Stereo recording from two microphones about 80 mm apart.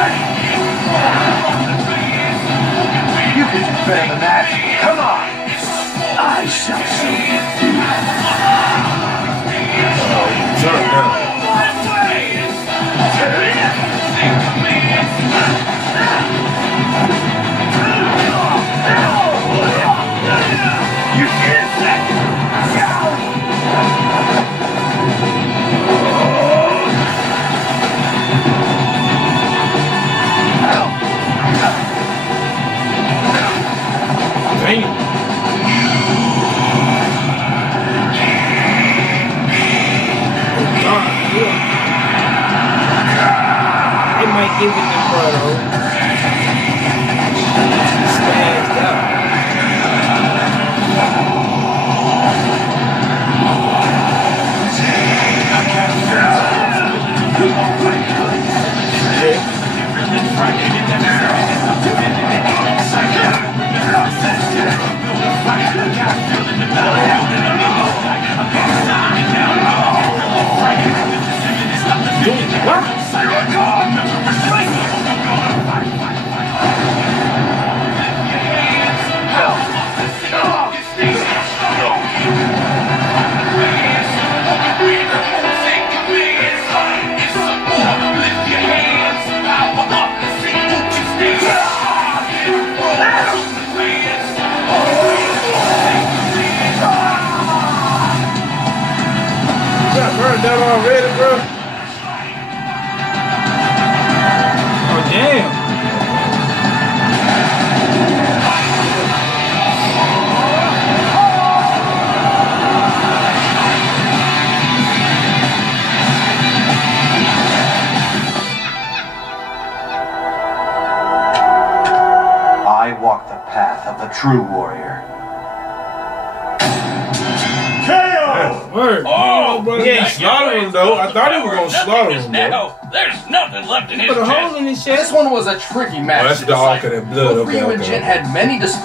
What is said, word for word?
You can do better than that. Come on. I shall show you. Oh, turn now. You get that? Damn. It might give it the photo. Spazzed out. What? Burned that already, bro? Oh, damn. I walk the path of the true warrior. Word. Oh, oh yeah, he slaughtered him though. I thought he was gonna slaughter him though. There's nothing left in his chest. Put a hole in his chest. This one was a tricky match. Oh, that's darker than blood. Both Ryu and Jin had many displays.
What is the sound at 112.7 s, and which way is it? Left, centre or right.
Music, centre.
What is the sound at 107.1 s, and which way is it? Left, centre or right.
Music, centre.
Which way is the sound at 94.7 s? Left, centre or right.
Centre.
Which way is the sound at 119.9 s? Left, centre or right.
Centre.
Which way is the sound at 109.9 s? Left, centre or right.
Centre.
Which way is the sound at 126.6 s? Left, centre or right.
Centre.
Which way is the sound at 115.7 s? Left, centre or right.
Centre.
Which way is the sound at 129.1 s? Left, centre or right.
Left.